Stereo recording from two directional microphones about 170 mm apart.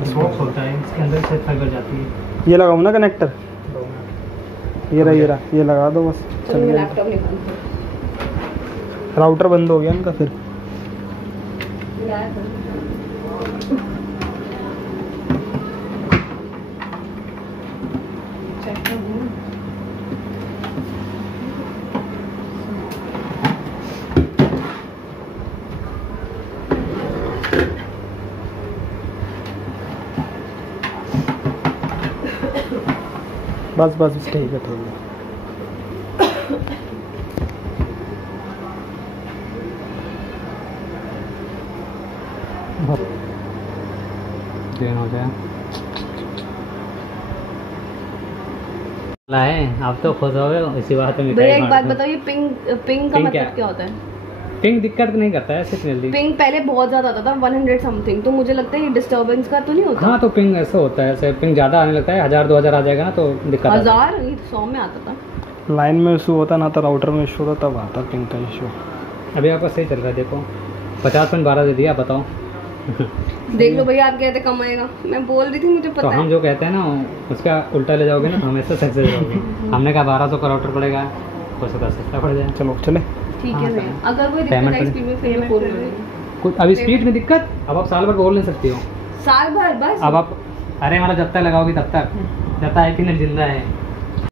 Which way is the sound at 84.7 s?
80° right.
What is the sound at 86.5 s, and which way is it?
Speech, 35° left (ahead or behind).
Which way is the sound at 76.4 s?
40° left (ahead or behind).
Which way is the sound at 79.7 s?
40° left (ahead or behind).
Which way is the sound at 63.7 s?
65° right (ahead or behind).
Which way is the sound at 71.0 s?
40° left (ahead or behind).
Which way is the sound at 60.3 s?
40° left (ahead or behind).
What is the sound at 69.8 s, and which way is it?
Speech, 45° left (ahead or behind).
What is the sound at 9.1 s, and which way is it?
Speech, 10° right (ahead or behind).